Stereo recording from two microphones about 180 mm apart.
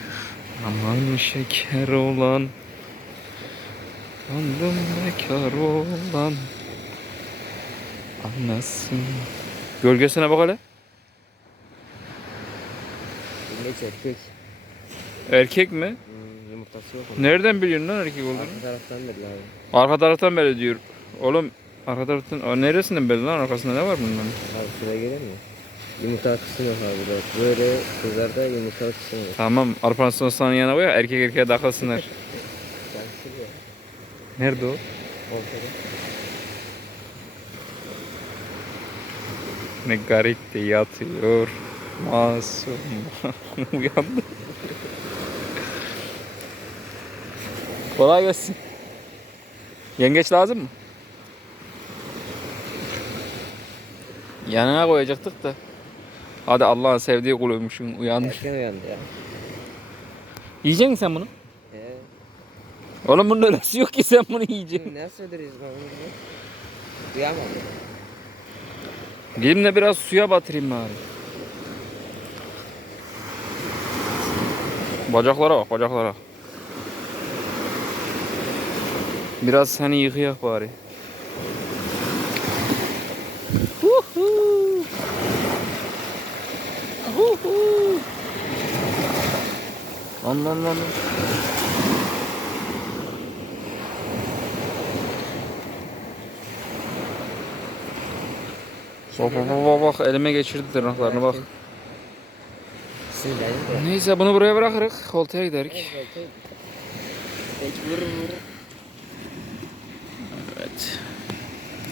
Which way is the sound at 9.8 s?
5° right (ahead or behind).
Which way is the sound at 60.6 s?
25° right (ahead or behind).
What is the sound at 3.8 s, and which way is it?
Waves, 65° right (ahead or behind).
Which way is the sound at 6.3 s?
80° right.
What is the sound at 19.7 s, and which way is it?
Speech, 5° right (ahead or behind).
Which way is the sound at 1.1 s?
10° right (ahead or behind).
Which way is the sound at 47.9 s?
25° right (ahead or behind).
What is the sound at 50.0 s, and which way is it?
Speech, 15° right (ahead or behind).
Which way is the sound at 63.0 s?
15° right (ahead or behind).